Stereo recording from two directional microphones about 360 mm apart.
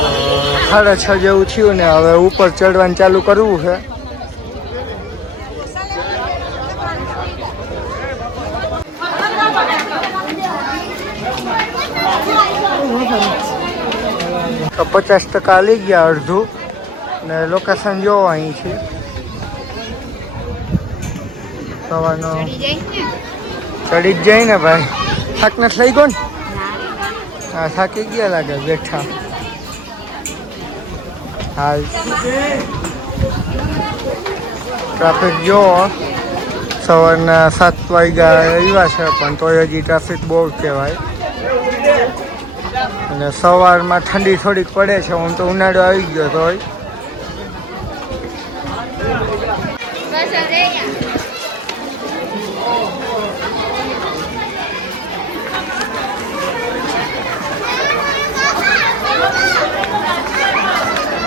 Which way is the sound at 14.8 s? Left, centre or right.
Centre.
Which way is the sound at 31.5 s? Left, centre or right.
Centre.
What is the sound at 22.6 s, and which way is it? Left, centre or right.
A child's voice, right.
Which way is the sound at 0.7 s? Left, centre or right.
Centre.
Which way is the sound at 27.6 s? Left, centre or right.
Centre.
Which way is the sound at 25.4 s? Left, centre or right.
Centre.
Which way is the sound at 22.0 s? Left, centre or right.
Centre.